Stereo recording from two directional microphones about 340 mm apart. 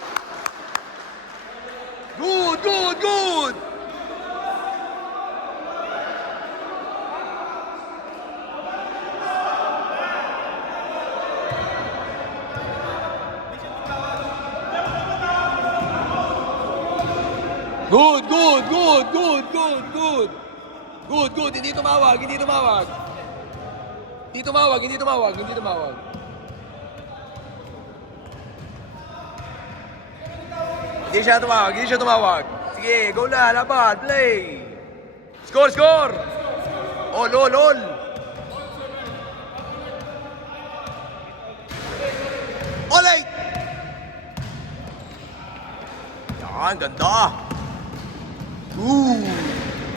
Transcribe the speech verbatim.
Good, good, good. Good, good, good, good, good, good. Good, good. Hindi tumawag, hindi tumawag. Hindi tumawag, hindi tumawag, hindi tumawag. Hindi siya tumawag, hindi siya tumawag. Sige, go na, laban, play. Score, score. All, all, all. All eight. Yan, ganda. Ooh.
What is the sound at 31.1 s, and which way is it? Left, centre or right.
A man's voice, centre.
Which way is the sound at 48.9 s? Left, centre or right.
Centre.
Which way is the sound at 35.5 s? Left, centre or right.
Centre.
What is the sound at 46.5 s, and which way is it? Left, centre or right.
A man's voice, centre.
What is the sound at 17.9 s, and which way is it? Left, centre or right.
A man's voice, centre.